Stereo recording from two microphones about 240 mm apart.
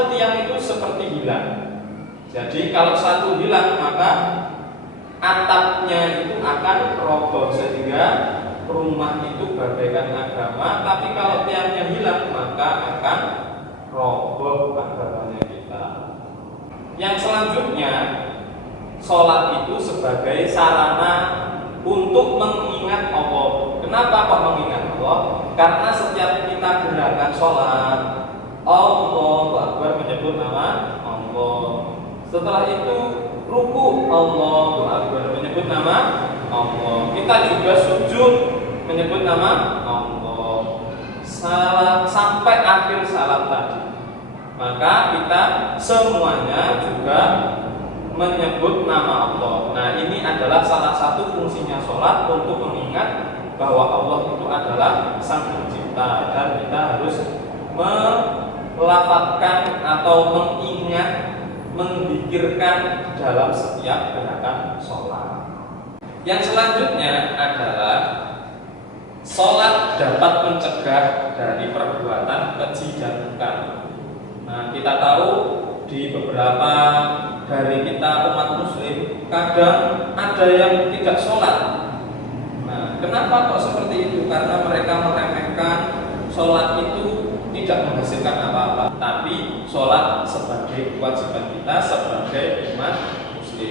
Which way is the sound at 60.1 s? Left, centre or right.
Right.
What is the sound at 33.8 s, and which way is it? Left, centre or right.
Speech, right.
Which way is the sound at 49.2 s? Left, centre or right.
Right.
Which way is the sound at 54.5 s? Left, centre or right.
Centre.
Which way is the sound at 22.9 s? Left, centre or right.
Centre.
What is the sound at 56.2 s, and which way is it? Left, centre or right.
A man's voice, centre.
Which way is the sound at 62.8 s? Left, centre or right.
Centre.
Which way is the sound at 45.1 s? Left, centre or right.
Centre.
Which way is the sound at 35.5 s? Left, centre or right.
Centre.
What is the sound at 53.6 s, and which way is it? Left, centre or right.
A man's voice, right.